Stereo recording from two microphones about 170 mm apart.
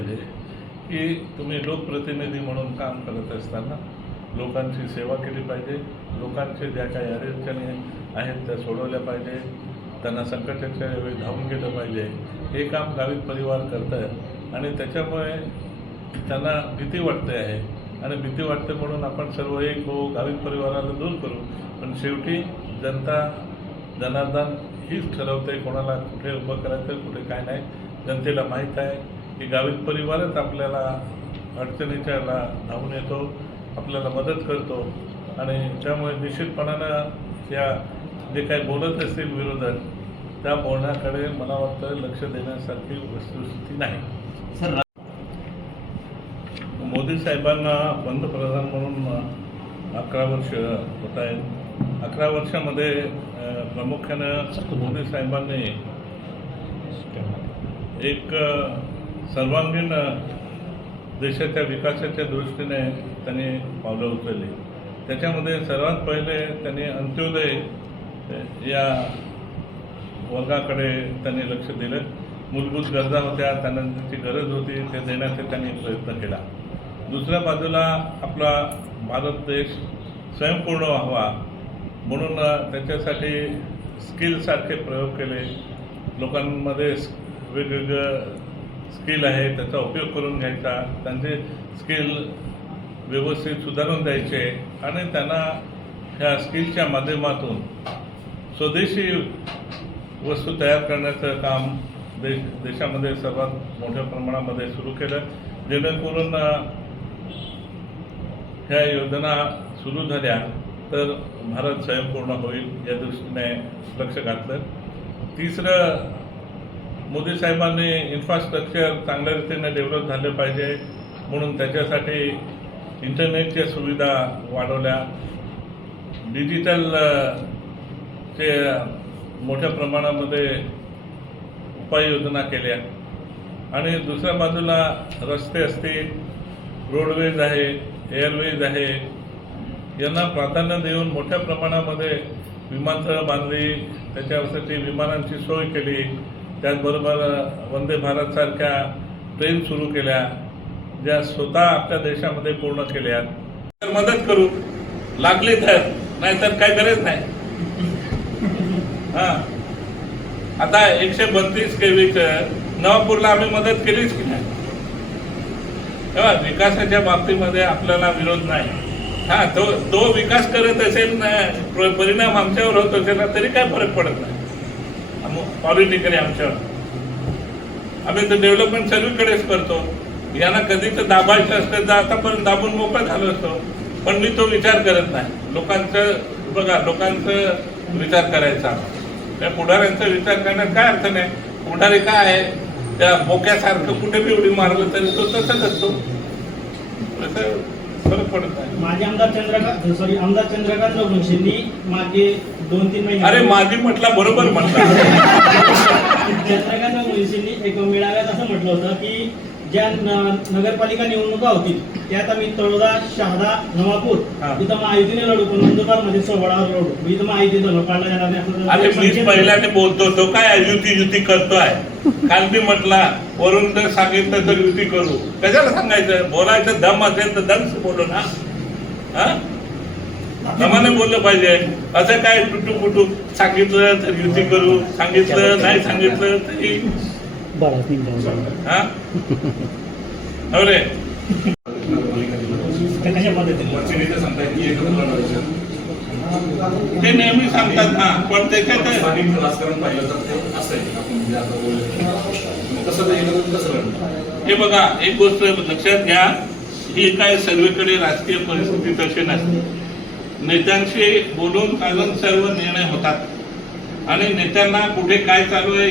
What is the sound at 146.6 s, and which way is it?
Mantra, 15° right (ahead or behind).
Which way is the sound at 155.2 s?
Centre (ahead or behind).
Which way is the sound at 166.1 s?
Centre (ahead or behind).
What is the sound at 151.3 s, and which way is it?
Speech, 20° right (ahead or behind).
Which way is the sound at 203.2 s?
Centre (ahead or behind).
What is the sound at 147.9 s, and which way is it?
Speech, 20° right (ahead or behind).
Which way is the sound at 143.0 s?
20° right (ahead or behind).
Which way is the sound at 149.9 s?
20° right (ahead or behind).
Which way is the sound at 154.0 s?
Centre (ahead or behind).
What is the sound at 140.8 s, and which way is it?
Speech, 20° right (ahead or behind).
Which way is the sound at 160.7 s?
Centre (ahead or behind).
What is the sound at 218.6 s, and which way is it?
A man's voice, centre (ahead or behind).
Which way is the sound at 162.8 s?
Centre (ahead or behind).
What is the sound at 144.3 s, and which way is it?
Speech, 20° right (ahead or behind).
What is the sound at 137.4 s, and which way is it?
Mantra, 15° right (ahead or behind).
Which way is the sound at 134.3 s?
20° right (ahead or behind).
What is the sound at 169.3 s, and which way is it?
A man's voice, centre (ahead or behind).